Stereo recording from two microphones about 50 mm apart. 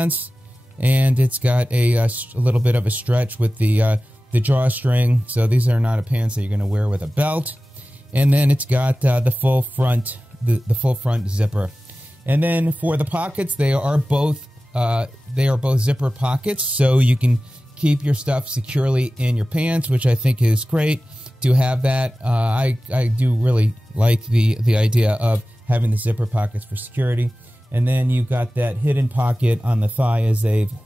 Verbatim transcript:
and it's got a, a, a little bit of a stretch with the uh, the drawstring. So these are not a pants that you're going to wear with a belt. And then it's got uh, the full front the, the full front zipper. And then for the pockets, they are both uh, they are both zipper pockets, so you can keep your stuff securely in your pants, which I think is great to have that. Uh, I I do really like the the idea of having the zipper pockets for security. And then you've got that hidden pocket on the thigh, as they've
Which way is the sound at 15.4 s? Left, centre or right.
Right.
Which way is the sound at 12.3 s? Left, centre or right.
Right.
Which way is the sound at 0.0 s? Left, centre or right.
Right.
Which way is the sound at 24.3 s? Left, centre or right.
Centre.